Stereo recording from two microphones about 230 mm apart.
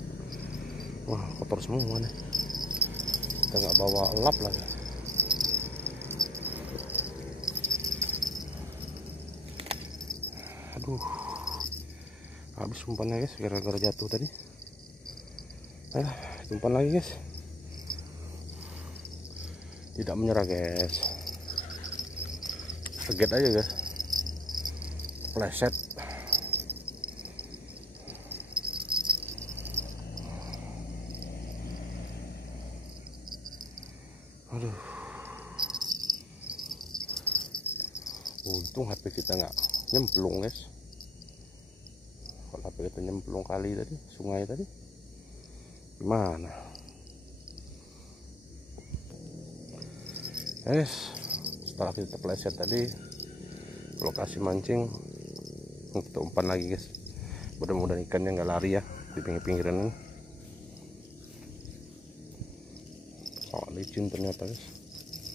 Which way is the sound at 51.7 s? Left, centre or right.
Centre.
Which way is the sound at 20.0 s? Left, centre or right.
Centre.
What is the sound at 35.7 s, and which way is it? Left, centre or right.
Cricket, centre.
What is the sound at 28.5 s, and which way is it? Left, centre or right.
Cricket, right.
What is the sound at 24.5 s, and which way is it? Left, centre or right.
Cricket, centre.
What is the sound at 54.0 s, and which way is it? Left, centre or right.
Speech, centre.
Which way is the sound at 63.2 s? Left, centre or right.
Centre.